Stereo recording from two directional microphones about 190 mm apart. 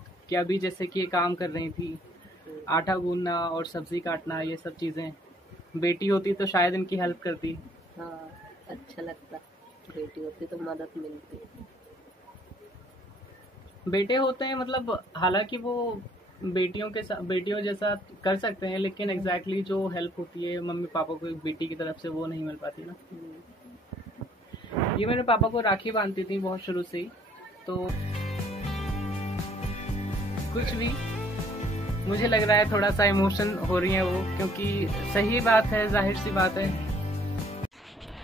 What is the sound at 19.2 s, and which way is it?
Speech, 25° left (ahead or behind).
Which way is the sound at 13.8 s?
20° left (ahead or behind).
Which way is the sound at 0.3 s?
15° left (ahead or behind).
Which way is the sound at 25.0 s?
30° left (ahead or behind).